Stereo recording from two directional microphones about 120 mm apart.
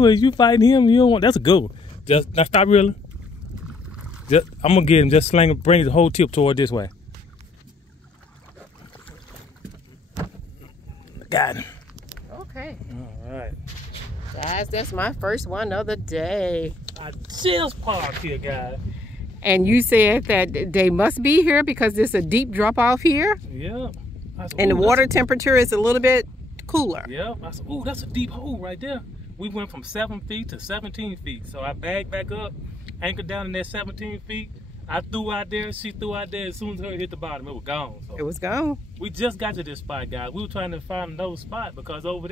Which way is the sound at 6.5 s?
35° left (ahead or behind).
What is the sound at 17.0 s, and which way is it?
Speech, 40° right (ahead or behind).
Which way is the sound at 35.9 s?
5° right (ahead or behind).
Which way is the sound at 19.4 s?
15° right (ahead or behind).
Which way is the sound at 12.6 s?
25° right (ahead or behind).